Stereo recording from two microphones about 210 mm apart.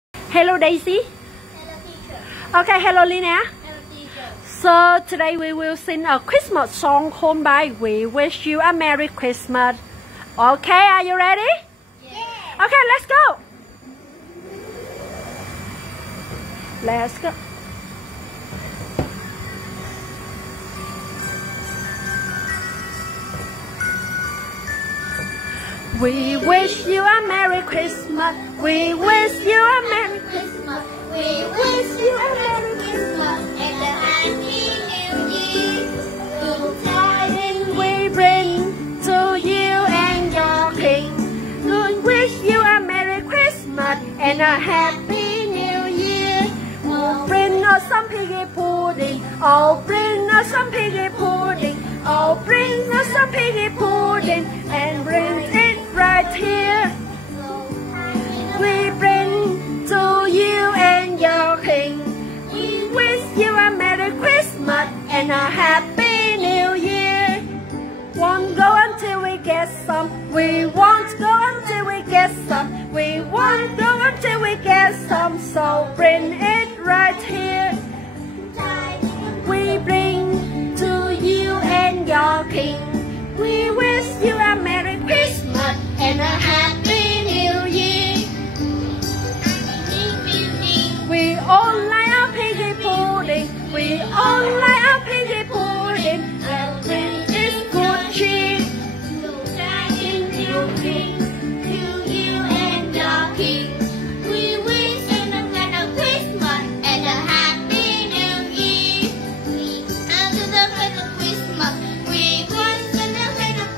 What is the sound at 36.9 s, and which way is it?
Music, 25° left (ahead or behind).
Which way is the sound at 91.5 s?
5° right (ahead or behind).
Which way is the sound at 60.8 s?
5° left (ahead or behind).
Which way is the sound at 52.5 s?
Centre (ahead or behind).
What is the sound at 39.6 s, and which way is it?
Music, centre (ahead or behind).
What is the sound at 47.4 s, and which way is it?
Music, 10° right (ahead or behind).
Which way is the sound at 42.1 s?
Centre (ahead or behind).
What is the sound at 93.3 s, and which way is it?
Music, 5° right (ahead or behind).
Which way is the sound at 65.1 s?
Centre (ahead or behind).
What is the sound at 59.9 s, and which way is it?
Music, 10° right (ahead or behind).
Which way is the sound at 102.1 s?
40° left (ahead or behind).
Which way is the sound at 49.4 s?
10° right (ahead or behind).